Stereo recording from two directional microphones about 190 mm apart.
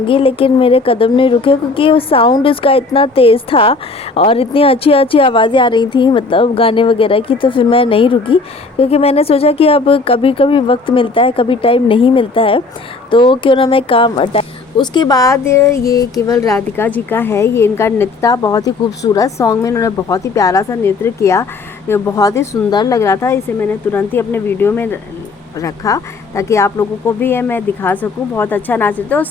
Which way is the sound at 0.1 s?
30° left (ahead or behind).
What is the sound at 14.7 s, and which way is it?
A woman's voice, 20° left (ahead or behind).